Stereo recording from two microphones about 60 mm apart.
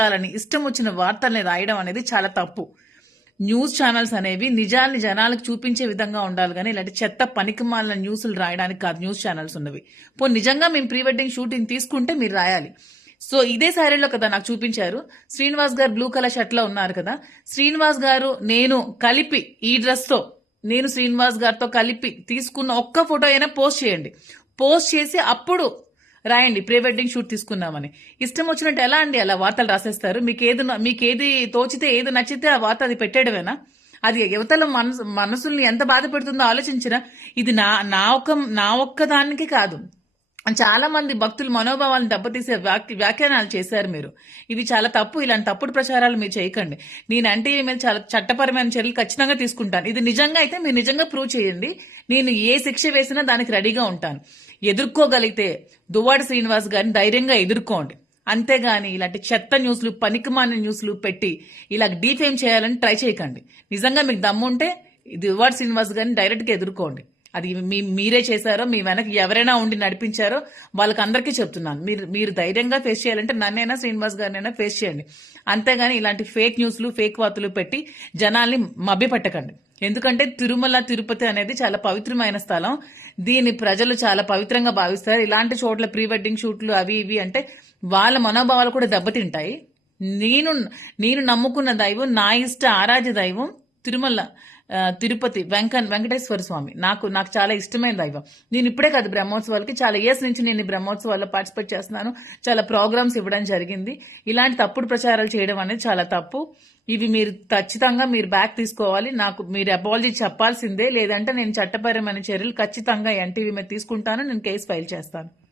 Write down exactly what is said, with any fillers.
ఇష్టం వచ్చిన వార్తల్ని రాయడం అనేది చాలా తప్పు. న్యూస్ ఛానల్స్ అనేవి నిజాన్ని జనాలకు చూపించే విధంగా ఉండాలి కానీ ఇలాంటి చెత్త పనికిమాలిన న్యూస్లు రాయడానికి కాదు న్యూస్ ఛానల్స్ ఉన్నవి. పో నిజంగా మేము ప్రీ వెడ్డింగ్ షూటింగ్ తీసుకుంటే మీరు రాయాలి. సో ఇదే శారీలో కదా నాకు చూపించారు. శ్రీనివాస్ గారు బ్లూ కలర్ షర్ట్ లో ఉన్నారు కదా, శ్రీనివాస్ గారు నేను కలిపి ఈ డ్రెస్ తో నేను శ్రీనివాస్ గారితో కలిపి తీసుకున్న ఒక్క ఫోటో అయినా పోస్ట్ చేయండి. పోస్ట్ చేసి అప్పుడు రాయండి ప్రీ వెడ్డింగ్ షూట్ తీసుకున్నామని. ఇష్టం వచ్చినట్టు ఎలా అండి అలా వార్తలు రాసేస్తారు? మీకు ఏది మీకు ఏది తోచితే ఏది నచ్చితే ఆ వార్త అది పెట్టేయడమేనా? అది యువతల మనసు మనసుల్ని ఎంత బాధ పెడుతుందో ఆలోచించినా. ఇది నా నా ఒక్క నా ఒక్క దానికి కాదు, చాలా మంది భక్తులు మనోభావాలను దెబ్బతీసే వ్యాఖ్యానాలు చేశారు మీరు. ఇది చాలా తప్పు. ఇలాంటి తప్పుడు ప్రచారాలు మీరు చేయకండి. నేనంటే మీద చాలా చట్టపరమైన చర్యలు ఖచ్చితంగా తీసుకుంటాను. ఇది నిజంగా అయితే మీరు నిజంగా ప్రూవ్ చేయండి. నేను ఏ శిక్ష వేసినా దానికి రెడీగా ఉంటాను. ఎదుర్కోగలిగితే దువ్వాడ శ్రీనివాస్ గారిని ధైర్యంగా ఎదుర్కోండి. అంతేగాని ఇలాంటి చెత్త న్యూస్లు పనికిమాలిన న్యూస్లు పెట్టి ఇలా డీఫేమ్ చేయాలని ట్రై చేయకండి. నిజంగా మీకు దమ్ముంటే దువ్వాడ శ్రీనివాస్ గారిని డైరెక్ట్ గా ఎదుర్కోండి. అది మీ మీరే చేశారో మీ వెనక ఎవరైనా ఉండి నడిపించారో వాళ్ళకి అందరికీ చెప్తున్నాను. మీరు మీరు ధైర్యంగా ఫేస్ చేయాలంటే నన్నైనా శ్రీనివాస్ గారినైనా ఫేస్ చేయండి. అంతేగాని ఇలాంటి ఫేక్ న్యూస్లు ఫేక్ వార్తలు పెట్టి జనాల్ని మభ్యపెట్టకండి. ఎందుకంటే తిరుమల తిరుపతి అనేది చాలా పవిత్రమైన స్థలం. దీన్ని ప్రజలు చాలా పవిత్రంగా భావిస్తారు. ఇలాంటి చోట్ల ప్రీ వెడ్డింగ్ షూట్లు అవి ఇవి అంటే వాళ్ళ మనోభావాలు కూడా దెబ్బతింటాయి. నేను నేను నమ్ముకున్న దైవం, నా ఇష్ట ఆరాధ్య దైవం తిరుమల తిరుపతి వెంకన్ వెంకటేశ్వర స్వామి. నాకు నాకు చాలా ఇష్టమైన దైవం. నేను ఇప్పుడే కాదు బ్రహ్మోత్సవాలకి చాలా ఇయర్స్ నుంచి నేను బ్రహ్మోత్సవాల్లో పార్టిసిపేట్ చేస్తున్నాను. చాలా ప్రోగ్రామ్స్ ఇవ్వడం జరిగింది. ఇలాంటి తప్పుడు ప్రచారాలు చేయడం అనేది చాలా తప్పు. ఇది మీరు ఖచ్చితంగా మీరు బ్యాక్ తీసుకోవాలి. నాకు మీరు అపాలజీ చెప్పాల్సిందే, లేదంటే నేను చట్టపరమైన చర్యలు ఖచ్చితంగా ఎన్టీవీ మీద తీసుకుంటాను. నేను కేసు ఫైల్ చేస్తాను.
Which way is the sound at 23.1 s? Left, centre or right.
Left.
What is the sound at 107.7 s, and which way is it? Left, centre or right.
Speech, left.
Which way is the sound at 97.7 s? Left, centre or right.
Left.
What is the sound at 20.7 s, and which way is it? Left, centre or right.
A woman's voice, left.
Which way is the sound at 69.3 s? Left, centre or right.
Left.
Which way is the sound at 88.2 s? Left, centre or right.
Left.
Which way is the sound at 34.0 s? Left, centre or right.
Left.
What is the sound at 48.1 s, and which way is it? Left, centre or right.
A woman's voice, left.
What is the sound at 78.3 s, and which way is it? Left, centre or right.
Speech, left.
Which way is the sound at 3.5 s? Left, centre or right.
Left.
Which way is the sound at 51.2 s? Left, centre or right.
Left.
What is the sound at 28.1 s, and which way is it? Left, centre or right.
A woman's voice, left.